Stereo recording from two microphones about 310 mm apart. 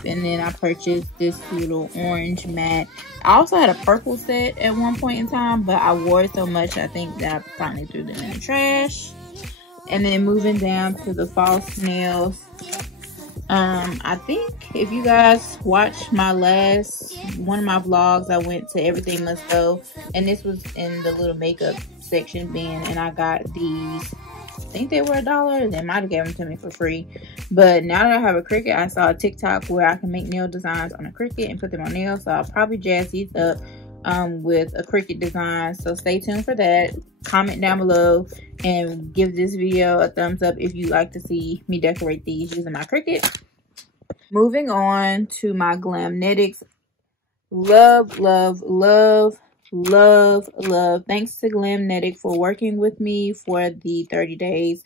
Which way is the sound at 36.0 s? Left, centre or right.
Centre.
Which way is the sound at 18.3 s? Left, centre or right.
Centre.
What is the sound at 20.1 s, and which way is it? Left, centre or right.
A child's voice, centre.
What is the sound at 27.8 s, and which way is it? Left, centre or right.
A child's voice, centre.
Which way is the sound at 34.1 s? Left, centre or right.
Centre.